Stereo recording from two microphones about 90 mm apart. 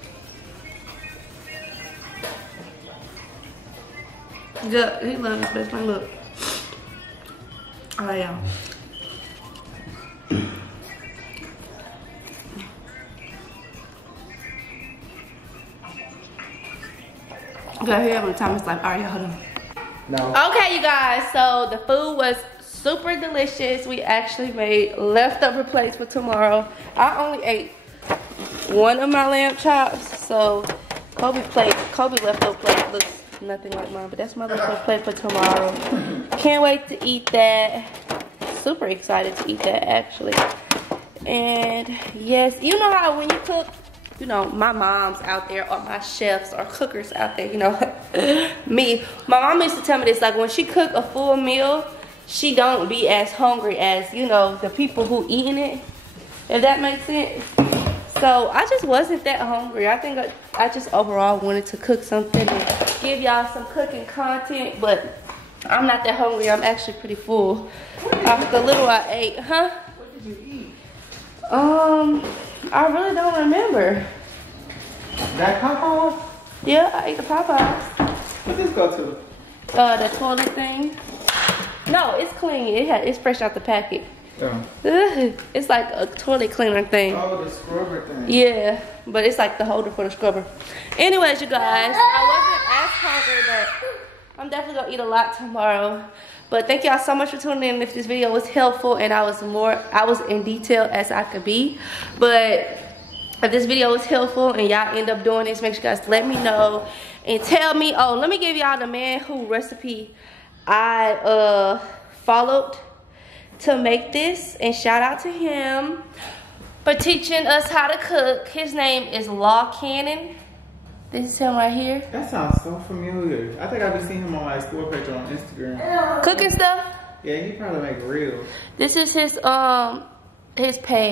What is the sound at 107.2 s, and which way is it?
A woman's voice, centre (ahead or behind).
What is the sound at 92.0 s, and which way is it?
A child's voice, 20° right (ahead or behind).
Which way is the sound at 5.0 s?
15° right (ahead or behind).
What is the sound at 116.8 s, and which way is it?
A woman's voice, 5° right (ahead or behind).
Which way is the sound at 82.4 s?
25° left (ahead or behind).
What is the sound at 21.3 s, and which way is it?
A woman's voice, 15° left (ahead or behind).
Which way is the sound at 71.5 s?
15° right (ahead or behind).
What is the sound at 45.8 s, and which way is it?
A woman's voice, 5° left (ahead or behind).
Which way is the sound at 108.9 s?
5° right (ahead or behind).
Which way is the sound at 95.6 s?
5° right (ahead or behind).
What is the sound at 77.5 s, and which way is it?
Drawer open or close, 20° left (ahead or behind).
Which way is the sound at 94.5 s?
5° right (ahead or behind).